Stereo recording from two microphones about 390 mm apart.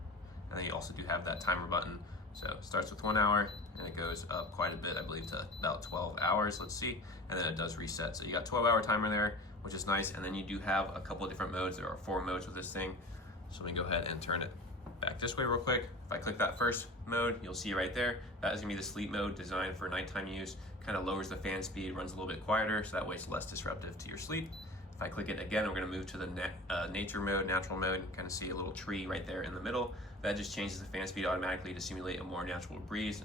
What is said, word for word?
And then you also do have that timer button. So it starts with one hour and it goes up quite a bit, I believe to about twelve hours, let's see. And then it does reset. So you got twelve hour timer there, which is nice. And then you do have a couple of different modes. There are four modes with this thing. So let me go ahead and turn it back this way real quick. If I click that first mode, you'll see right there, that is gonna be the sleep mode designed for nighttime use. Kind of lowers the fan speed, runs a little bit quieter, so that way it's less disruptive to your sleep. If I click it again, we're gonna move to the nat uh, nature mode, natural mode, kind of see a little tree right there in the middle. That just changes the fan speed automatically to simulate a more natural breeze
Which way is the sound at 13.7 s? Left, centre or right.
Centre.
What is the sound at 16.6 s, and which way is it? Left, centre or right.
Speech, centre.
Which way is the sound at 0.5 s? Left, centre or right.
Centre.